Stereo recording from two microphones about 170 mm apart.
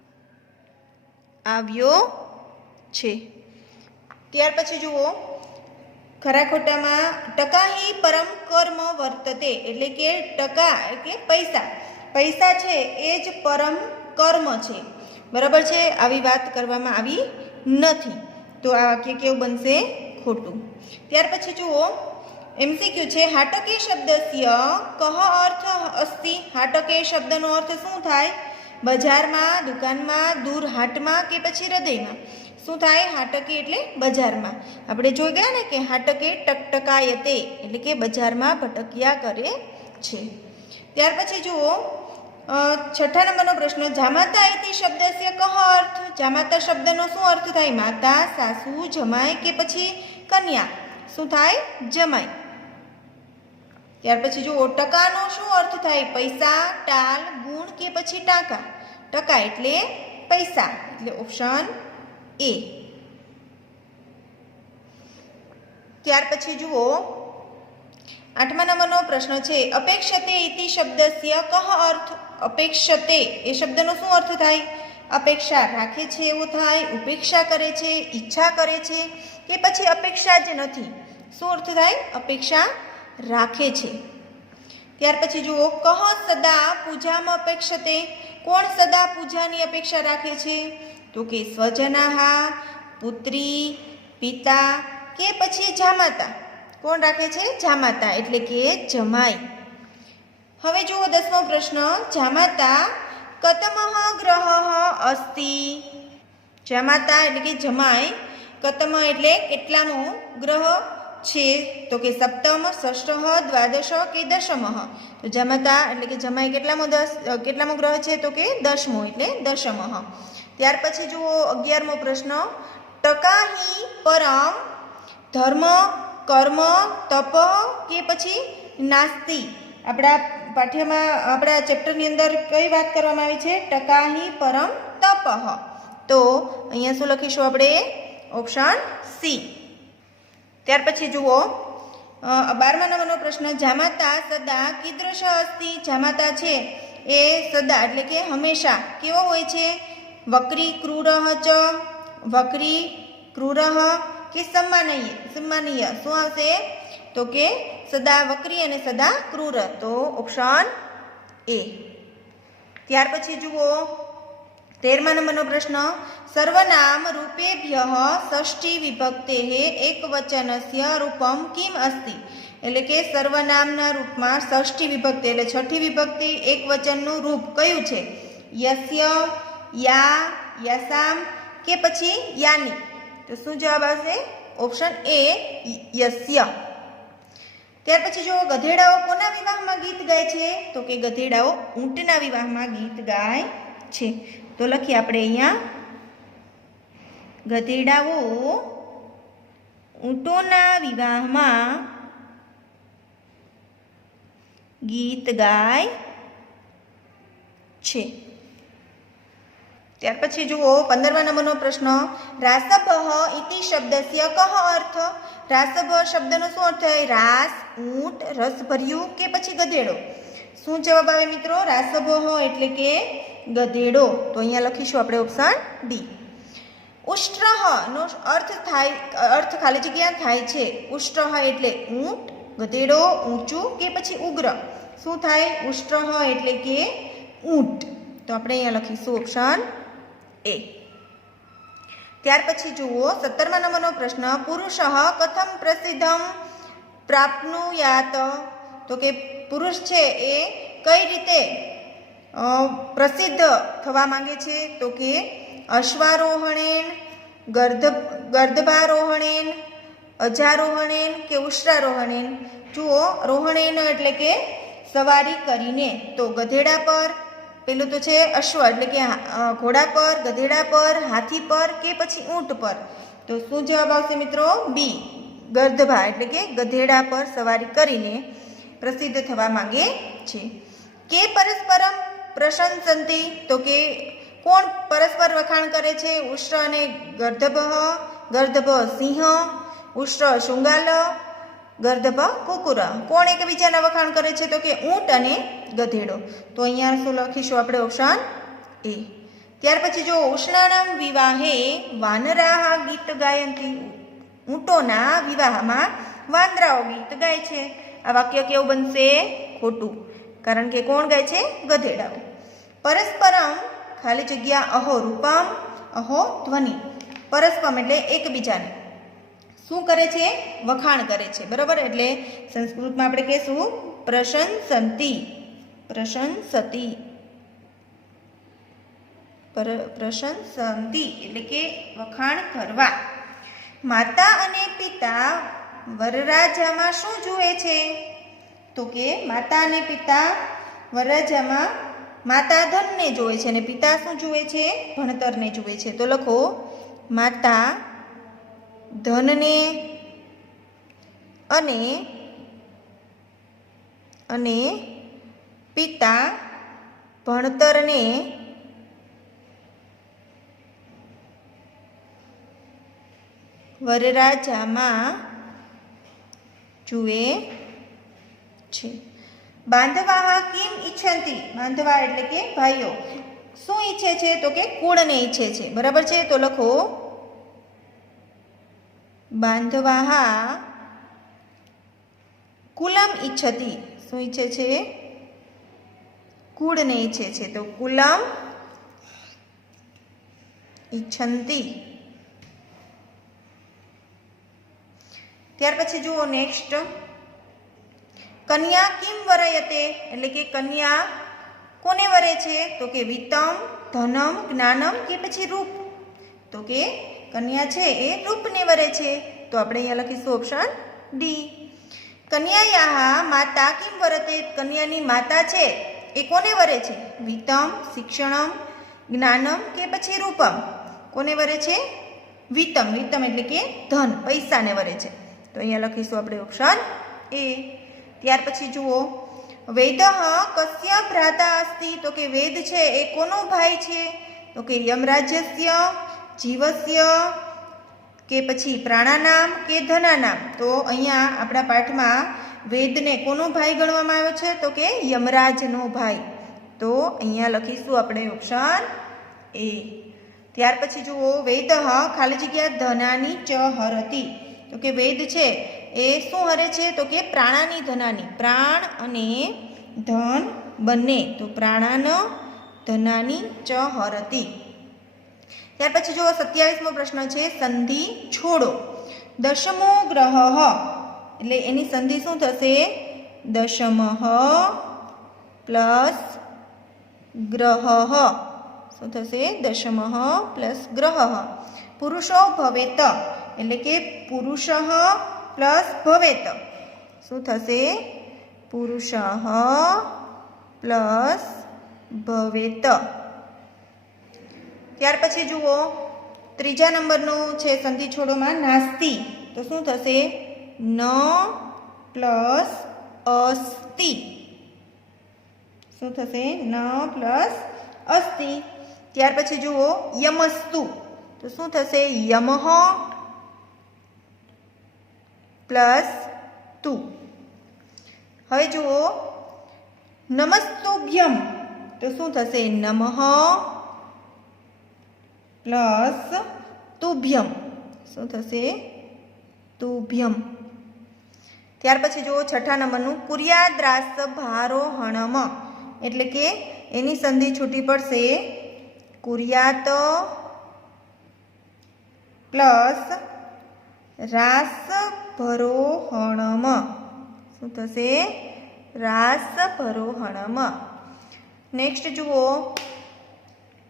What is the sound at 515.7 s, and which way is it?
A woman's voice, 15° left (ahead or behind).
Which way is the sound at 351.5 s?
20° left (ahead or behind).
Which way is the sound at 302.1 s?
20° left (ahead or behind).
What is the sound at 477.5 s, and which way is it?
A woman's voice, 25° left (ahead or behind).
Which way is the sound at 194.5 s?
50° left (ahead or behind).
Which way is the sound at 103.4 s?
25° left (ahead or behind).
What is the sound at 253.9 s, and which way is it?
A woman's voice, 15° left (ahead or behind).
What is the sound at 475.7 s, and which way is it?
A woman's voice, 30° left (ahead or behind).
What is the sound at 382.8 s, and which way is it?
A woman's voice, 30° left (ahead or behind).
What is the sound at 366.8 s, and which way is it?
A woman's voice, 30° left (ahead or behind).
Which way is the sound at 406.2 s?
20° left (ahead or behind).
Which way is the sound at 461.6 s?
35° left (ahead or behind).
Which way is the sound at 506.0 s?
35° left (ahead or behind).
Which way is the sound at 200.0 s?
50° left (ahead or behind).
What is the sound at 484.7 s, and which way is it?
A woman's voice, 25° left (ahead or behind).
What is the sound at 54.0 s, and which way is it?
A woman's voice, 30° left (ahead or behind).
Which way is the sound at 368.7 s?
25° left (ahead or behind).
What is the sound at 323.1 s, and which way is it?
A woman's voice, 35° left (ahead or behind).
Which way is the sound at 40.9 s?
30° left (ahead or behind).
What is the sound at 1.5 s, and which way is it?
A woman's voice, 60° left (ahead or behind).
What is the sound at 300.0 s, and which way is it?
A woman's voice, 25° left (ahead or behind).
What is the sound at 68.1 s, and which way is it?
A woman's voice, 30° left (ahead or behind).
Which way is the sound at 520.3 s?
20° left (ahead or behind).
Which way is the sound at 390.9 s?
20° left (ahead or behind).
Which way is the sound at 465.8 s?
20° left (ahead or behind).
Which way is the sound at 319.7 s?
30° left (ahead or behind).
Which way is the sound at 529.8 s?
25° left (ahead or behind).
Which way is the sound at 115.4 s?
25° left (ahead or behind).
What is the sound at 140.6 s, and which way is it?
A woman's voice, 5° left (ahead or behind).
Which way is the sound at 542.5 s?
25° left (ahead or behind).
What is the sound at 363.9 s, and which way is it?
A woman's voice, 30° left (ahead or behind).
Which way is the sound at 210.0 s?
5° left (ahead or behind).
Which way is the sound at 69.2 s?
25° left (ahead or behind).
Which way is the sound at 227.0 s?
25° left (ahead or behind).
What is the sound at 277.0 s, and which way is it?
A woman's voice, 15° left (ahead or behind).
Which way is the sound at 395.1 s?
20° left (ahead or behind).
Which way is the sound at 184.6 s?
20° left (ahead or behind).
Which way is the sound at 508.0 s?
30° left (ahead or behind).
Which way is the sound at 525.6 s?
30° left (ahead or behind).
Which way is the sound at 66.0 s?
20° left (ahead or behind).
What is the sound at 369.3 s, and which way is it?
A woman's voice, 15° left (ahead or behind).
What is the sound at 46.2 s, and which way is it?
A woman's voice, 30° left (ahead or behind).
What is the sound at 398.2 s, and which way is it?
A woman's voice, 20° left (ahead or behind).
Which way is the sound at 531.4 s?
20° left (ahead or behind).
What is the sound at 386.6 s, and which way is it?
A woman's voice, 20° left (ahead or behind).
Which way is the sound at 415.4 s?
15° left (ahead or behind).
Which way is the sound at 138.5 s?
15° left (ahead or behind).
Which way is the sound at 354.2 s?
20° left (ahead or behind).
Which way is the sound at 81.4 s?
30° left (ahead or behind).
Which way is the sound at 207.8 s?
40° left (ahead or behind).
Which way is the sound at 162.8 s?
15° left (ahead or behind).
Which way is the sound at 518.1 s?
15° left (ahead or behind).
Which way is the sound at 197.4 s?
45° left (ahead or behind).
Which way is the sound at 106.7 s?
10° left (ahead or behind).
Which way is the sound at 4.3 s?
25° left (ahead or behind).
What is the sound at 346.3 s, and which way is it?
A woman's voice, 25° left (ahead or behind).